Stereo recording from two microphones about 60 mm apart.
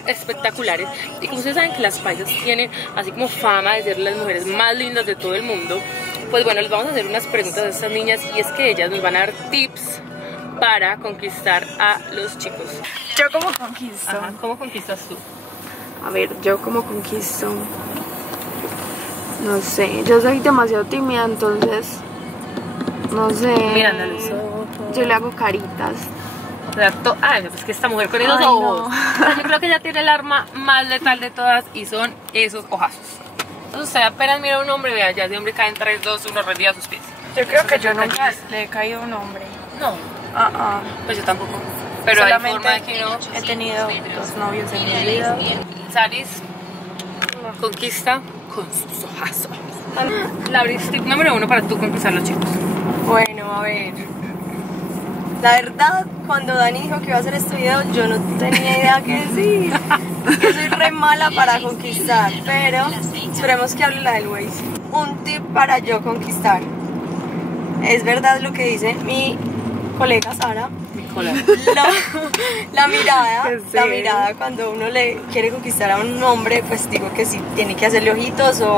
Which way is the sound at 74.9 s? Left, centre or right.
Centre.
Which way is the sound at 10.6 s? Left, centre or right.
Right.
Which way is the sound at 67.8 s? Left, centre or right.
Centre.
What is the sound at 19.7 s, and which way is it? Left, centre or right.
A woman's voice, centre.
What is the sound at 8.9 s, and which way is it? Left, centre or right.
Speech, right.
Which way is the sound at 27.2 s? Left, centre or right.
Centre.